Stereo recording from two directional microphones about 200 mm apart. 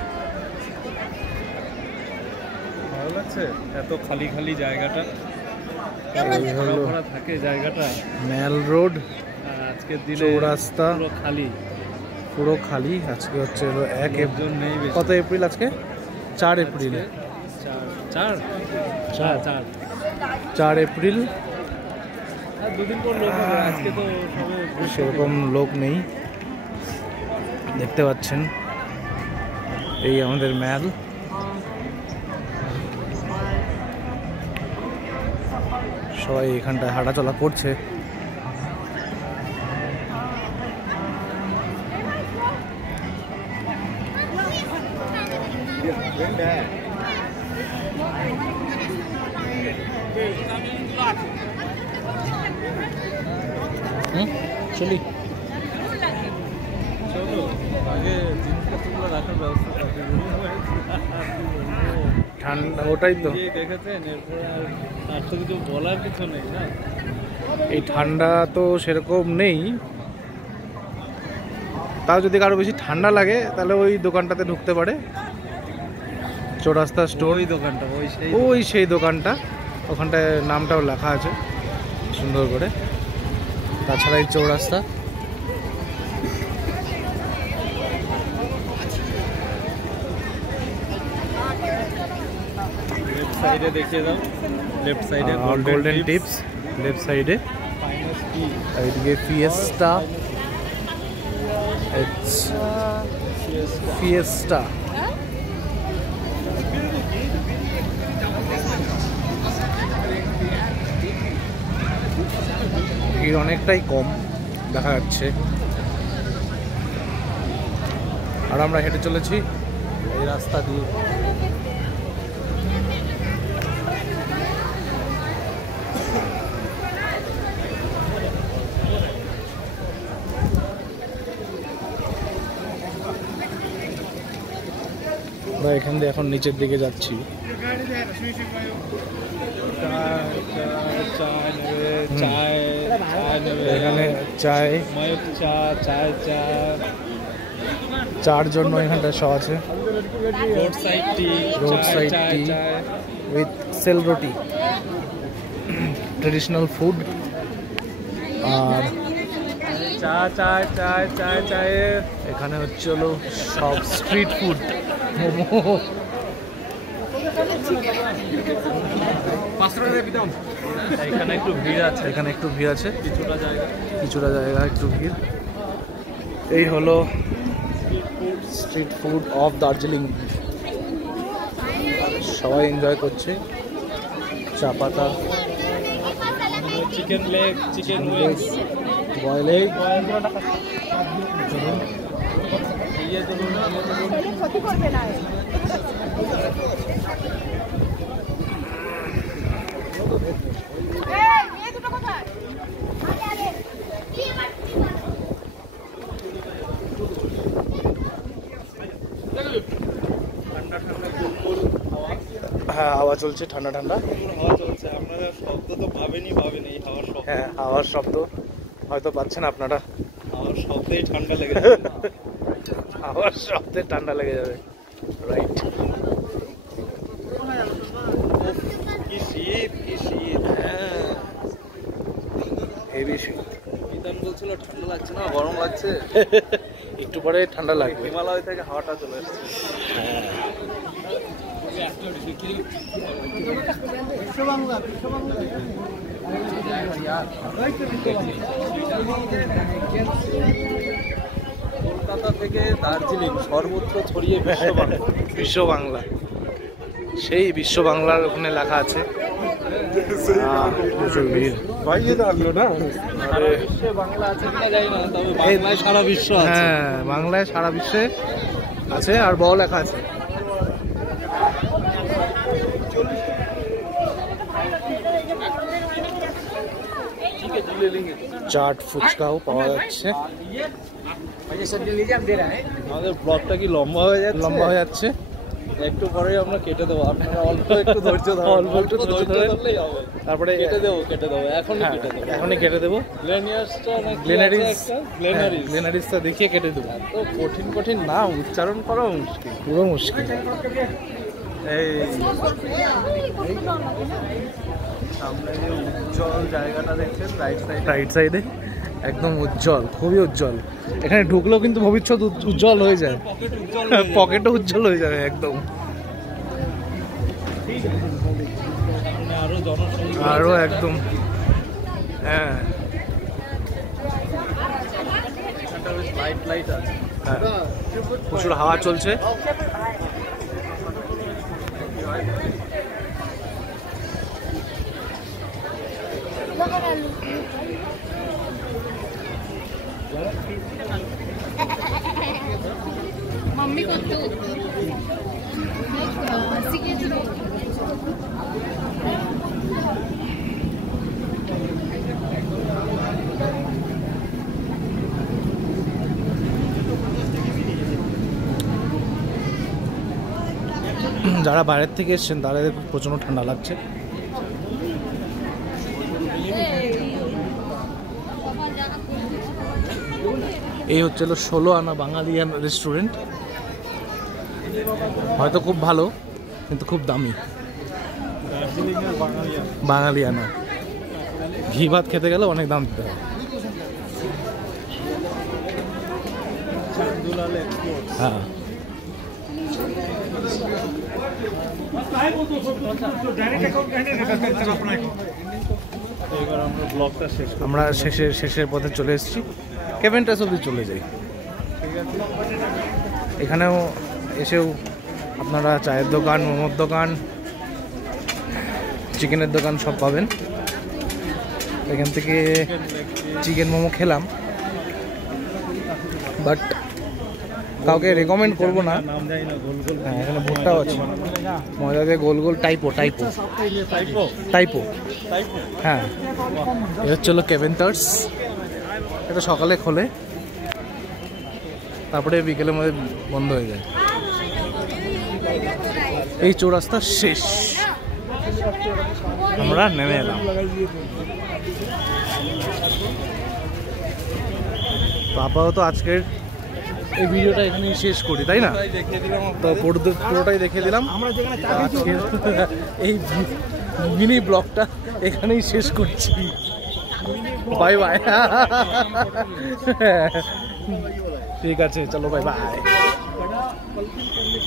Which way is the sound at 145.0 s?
45° left (ahead or behind).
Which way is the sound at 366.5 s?
25° left (ahead or behind).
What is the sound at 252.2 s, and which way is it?
Speech, 15° left (ahead or behind).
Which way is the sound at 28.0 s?
Centre (ahead or behind).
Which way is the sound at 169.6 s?
60° left (ahead or behind).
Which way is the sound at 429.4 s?
25° left (ahead or behind).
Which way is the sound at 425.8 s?
10° left (ahead or behind).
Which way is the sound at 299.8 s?
25° right (ahead or behind).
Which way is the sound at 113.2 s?
5° left (ahead or behind).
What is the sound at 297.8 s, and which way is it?
Speech, 15° left (ahead or behind).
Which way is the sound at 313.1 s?
35° left (ahead or behind).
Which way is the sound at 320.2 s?
10° left (ahead or behind).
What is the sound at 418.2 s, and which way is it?
Speech, 15° left (ahead or behind).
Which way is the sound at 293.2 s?
25° left (ahead or behind).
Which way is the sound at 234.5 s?
25° left (ahead or behind).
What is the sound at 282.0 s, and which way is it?
Speech, 55° right (ahead or behind).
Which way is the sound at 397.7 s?
5° left (ahead or behind).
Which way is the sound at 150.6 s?
45° left (ahead or behind).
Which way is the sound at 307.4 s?
10° right (ahead or behind).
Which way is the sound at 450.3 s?
20° right (ahead or behind).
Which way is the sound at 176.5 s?
10° right (ahead or behind).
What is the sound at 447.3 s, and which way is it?
Speech, 30° right (ahead or behind).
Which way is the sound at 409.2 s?
5° left (ahead or behind).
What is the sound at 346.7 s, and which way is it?
Speech, 55° left (ahead or behind).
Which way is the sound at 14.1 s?
55° right (ahead or behind).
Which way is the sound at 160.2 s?
15° right (ahead or behind).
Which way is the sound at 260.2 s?
5° left (ahead or behind).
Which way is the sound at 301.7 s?
15° left (ahead or behind).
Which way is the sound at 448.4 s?
10° right (ahead or behind).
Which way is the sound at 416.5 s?
15° left (ahead or behind).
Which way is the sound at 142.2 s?
35° left (ahead or behind).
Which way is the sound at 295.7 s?
25° right (ahead or behind).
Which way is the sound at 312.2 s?
25° left (ahead or behind).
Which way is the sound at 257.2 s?
Centre (ahead or behind).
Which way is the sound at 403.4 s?
10° left (ahead or behind).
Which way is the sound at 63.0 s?
Centre (ahead or behind).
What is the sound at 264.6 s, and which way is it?
A man's voice, 30° left (ahead or behind).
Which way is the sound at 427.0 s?
25° left (ahead or behind).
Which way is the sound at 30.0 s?
10° right (ahead or behind).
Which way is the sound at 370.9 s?
25° right (ahead or behind).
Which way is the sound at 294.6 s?
35° left (ahead or behind).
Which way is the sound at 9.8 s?
55° right (ahead or behind).